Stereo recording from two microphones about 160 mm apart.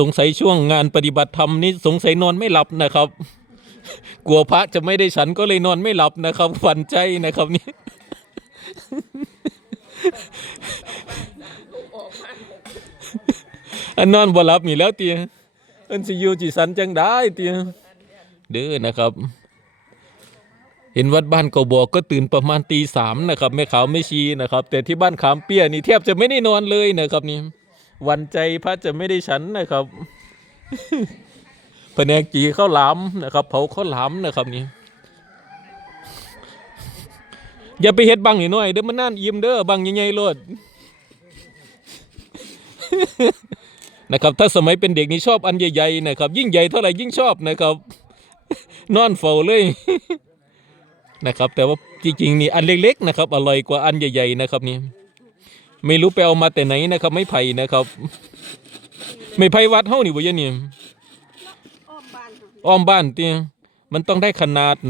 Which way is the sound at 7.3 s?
60° right (ahead or behind).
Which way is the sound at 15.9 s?
30° right (ahead or behind).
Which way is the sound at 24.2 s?
40° right (ahead or behind).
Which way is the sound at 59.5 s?
35° right (ahead or behind).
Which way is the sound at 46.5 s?
35° right (ahead or behind).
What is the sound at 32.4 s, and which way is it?
A man's voice, 15° right (ahead or behind).